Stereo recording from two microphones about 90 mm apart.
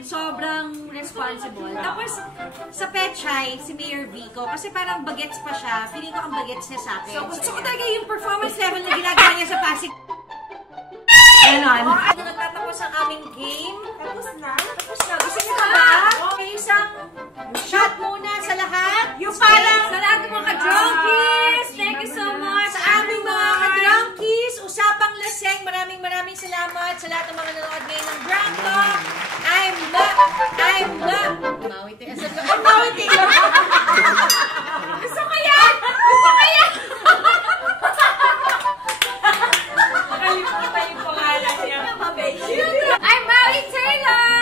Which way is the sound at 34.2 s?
10° right (ahead or behind).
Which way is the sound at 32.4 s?
Centre (ahead or behind).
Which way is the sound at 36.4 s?
5° right (ahead or behind).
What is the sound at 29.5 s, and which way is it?
Music, centre (ahead or behind).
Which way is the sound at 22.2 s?
5° right (ahead or behind).